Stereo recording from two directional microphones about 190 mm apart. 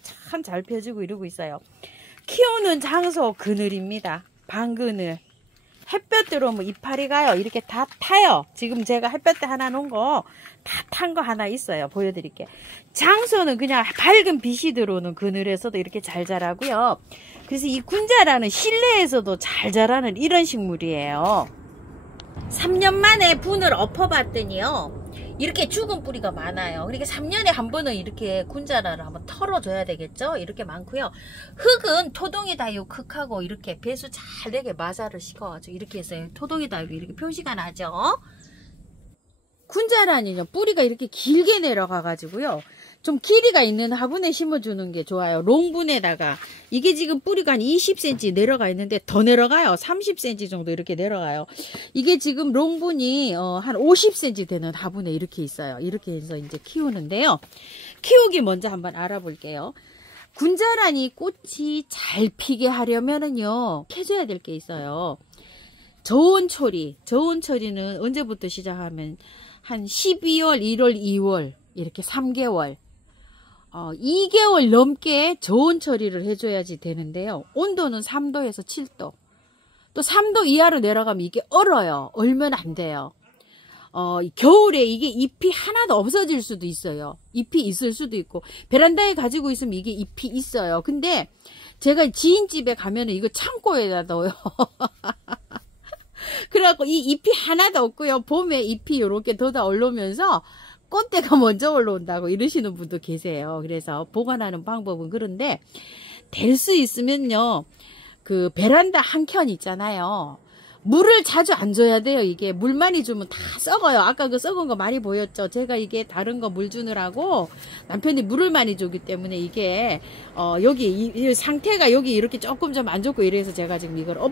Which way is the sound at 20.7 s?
5° right (ahead or behind).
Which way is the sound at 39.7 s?
20° left (ahead or behind).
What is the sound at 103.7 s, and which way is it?
A woman's voice, 25° left (ahead or behind).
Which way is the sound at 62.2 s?
25° left (ahead or behind).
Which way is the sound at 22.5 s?
10° right (ahead or behind).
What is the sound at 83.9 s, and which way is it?
Speech, 30° left (ahead or behind).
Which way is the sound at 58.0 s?
40° left (ahead or behind).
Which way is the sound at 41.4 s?
20° left (ahead or behind).